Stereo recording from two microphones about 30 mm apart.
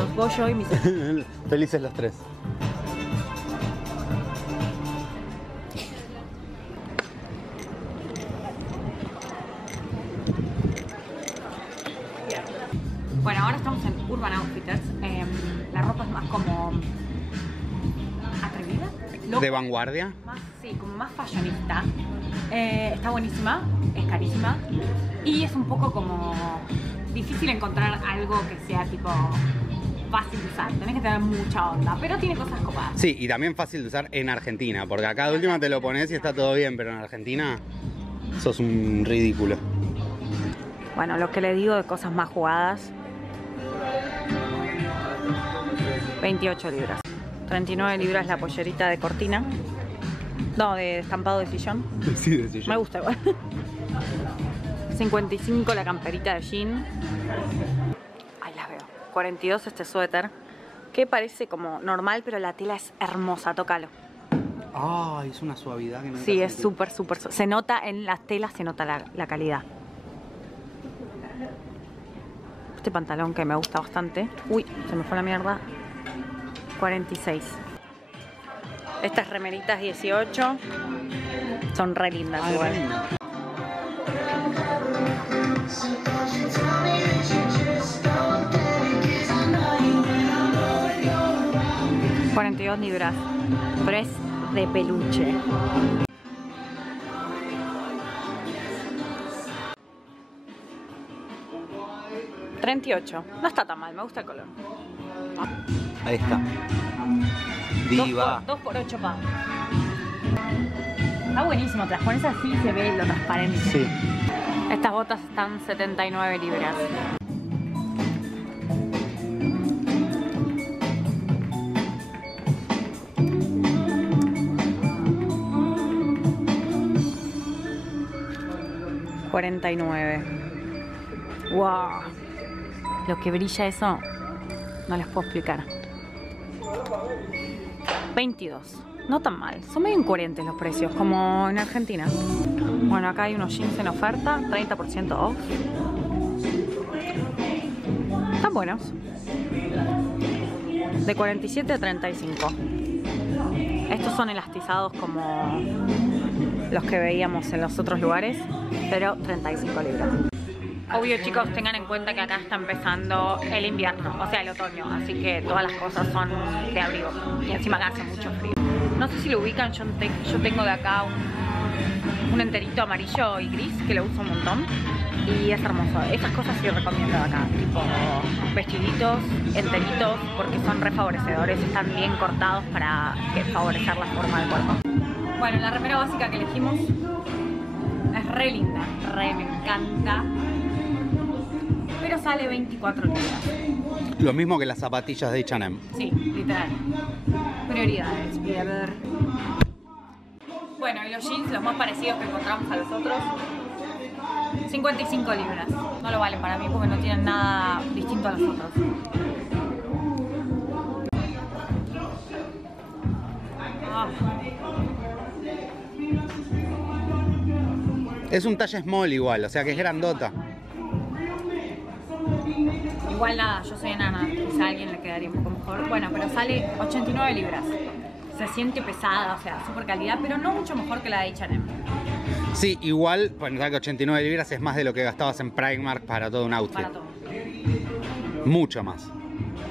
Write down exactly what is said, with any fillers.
Vos, yo y mis hijos. Felices los tres. Bueno, ahora estamos en Urban Outfitters. Eh, la ropa es más como atrevida. Loco. ¿De vanguardia? Más, sí, como más fashionista. Eh, está buenísima, es carísima. Y es un poco como difícil encontrar algo que sea tipo fácil de usar. Tenés que tener mucha onda, pero tiene cosas copadas. Sí, y también fácil de usar en Argentina, porque acá de última te lo pones y está todo bien, pero en Argentina sos un ridículo. Bueno, lo que le digo de cosas más jugadas, veintiocho libras. treinta y nueve libras la pollerita de cortina. No, de estampado de sillón. Sí, de sillón. Me gusta igual. cincuenta y cinco la camperita de jean. Ahí las veo. cuarenta y dos este suéter, que parece como normal, pero la tela es hermosa, tócalo. Ah, es una suavidad que no. Sí, es súper, súper. Se nota en las telas, se nota la, la calidad. Este pantalón que me gusta bastante. Uy, se me fue la mierda. cuarenta y seis. Estas remeritas dieciocho. Son re lindas. Ay, igual. Linda. cuarenta y dos libras. Pero es de peluche. treinta y ocho. No está tan mal, me gusta el color. Ahí está. Diva. dos por ocho pa. Está buenísimo, te las pones así y se ve lo transparente. Sí. Estas botas están setenta y nueve libras. cuarenta y nueve. Wow. Lo que brilla eso, no les puedo explicar. veintidós. No tan mal. Son medio incoherentes los precios, como en Argentina. Bueno, acá hay unos jeans en oferta, treinta por ciento off. Están buenos. De cuarenta y siete a treinta y cinco. Estos son elastizados como los que veíamos en los otros lugares, pero treinta y cinco libras. Obvio, chicos, tengan en cuenta que acá está empezando el invierno, o sea, el otoño, así que todas las cosas son de abrigo. Y encima acá hace mucho frío. No sé si lo ubican, yo, te, yo tengo de acá un, un enterito amarillo y gris que lo uso un montón. Y es hermoso. Estas cosas sí recomiendo de acá, tipo vestiditos, enteritos, porque son re favorecedores, están bien cortados para favorecer la forma del cuerpo. Bueno, la remera básica que elegimos es re linda, re me encanta. Pero sale veinticuatro libras. Lo mismo que las zapatillas de H and M. Sí, literal. Prioridades, voy a ver. Bueno, y los jeans, los más parecidos que encontramos a los otros, cincuenta y cinco libras. No lo valen para mí porque no tienen nada distinto a los otros. Ah. Es un talle small igual, o sea que es grandota. Igual nada, yo soy enana, quizá a alguien le quedaría un poco mejor. Bueno, pero sale ochenta y nueve libras. Se siente pesada, o sea, súper calidad, pero no mucho mejor que la de H and M. Sí, igual, pues que ochenta y nueve libras es más de lo que gastabas en Primark para todo un outfit. Para todo. Mucho más.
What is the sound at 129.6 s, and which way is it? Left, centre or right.
A woman's voice, centre.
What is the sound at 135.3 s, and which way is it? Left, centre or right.
Speech, centre.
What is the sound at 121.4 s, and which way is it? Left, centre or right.
Music, right.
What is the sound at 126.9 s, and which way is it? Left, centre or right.
Music, right.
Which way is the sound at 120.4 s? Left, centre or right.
Centre.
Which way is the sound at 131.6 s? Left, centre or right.
Centre.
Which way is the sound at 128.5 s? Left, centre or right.
Centre.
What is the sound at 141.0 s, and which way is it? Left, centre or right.
Speech, centre.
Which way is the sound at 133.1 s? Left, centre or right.
Centre.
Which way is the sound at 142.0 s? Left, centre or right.
Right.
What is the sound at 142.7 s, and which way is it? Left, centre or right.
A woman's voice, centre.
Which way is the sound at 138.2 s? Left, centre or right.
Centre.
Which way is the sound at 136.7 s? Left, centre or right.
Centre.